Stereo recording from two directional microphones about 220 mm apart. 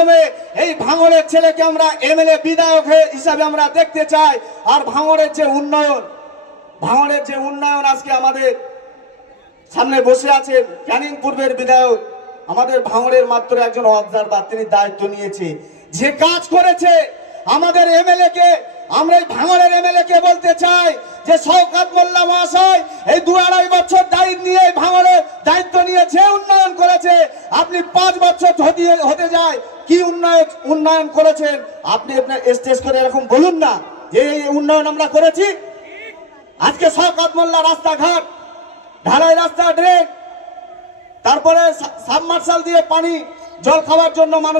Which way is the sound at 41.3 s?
30° right (ahead or behind).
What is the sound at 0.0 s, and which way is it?
A man's voice, 30° right (ahead or behind).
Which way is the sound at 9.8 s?
30° right (ahead or behind).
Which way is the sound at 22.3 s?
30° right (ahead or behind).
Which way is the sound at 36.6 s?
30° right (ahead or behind).